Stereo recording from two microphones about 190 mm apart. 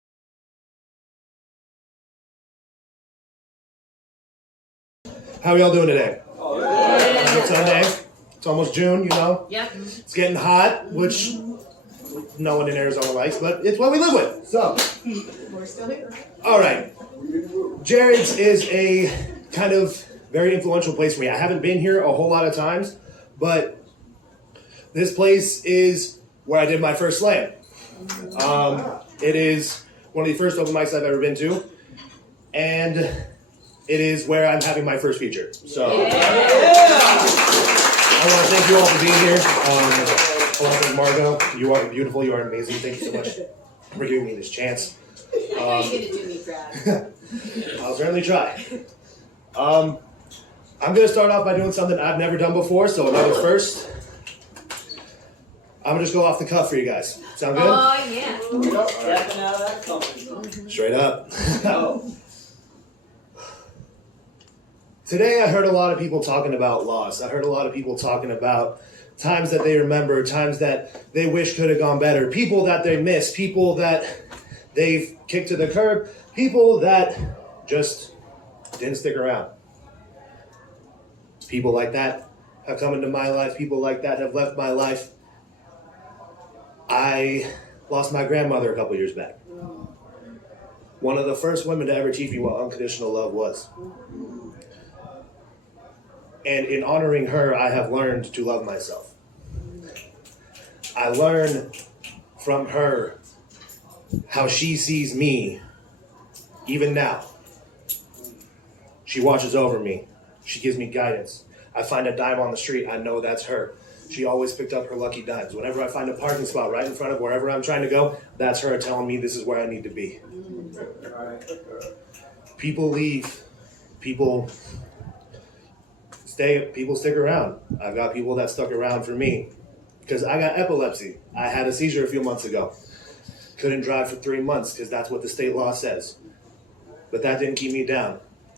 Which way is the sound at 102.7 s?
45° right (ahead or behind).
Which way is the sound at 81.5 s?
45° right (ahead or behind).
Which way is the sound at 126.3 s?
45° right (ahead or behind).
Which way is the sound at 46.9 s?
50° right (ahead or behind).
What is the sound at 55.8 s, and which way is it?
A man's voice, 50° right (ahead or behind).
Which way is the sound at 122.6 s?
50° right (ahead or behind).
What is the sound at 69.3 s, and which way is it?
A man's voice, 50° right (ahead or behind).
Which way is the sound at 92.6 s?
45° right (ahead or behind).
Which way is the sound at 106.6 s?
50° right (ahead or behind).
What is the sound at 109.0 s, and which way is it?
A man's voice, 45° right (ahead or behind).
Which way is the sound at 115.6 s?
45° right (ahead or behind).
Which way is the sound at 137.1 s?
45° right (ahead or behind).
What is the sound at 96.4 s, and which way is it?
A man's voice, 50° right (ahead or behind).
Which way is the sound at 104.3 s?
45° right (ahead or behind).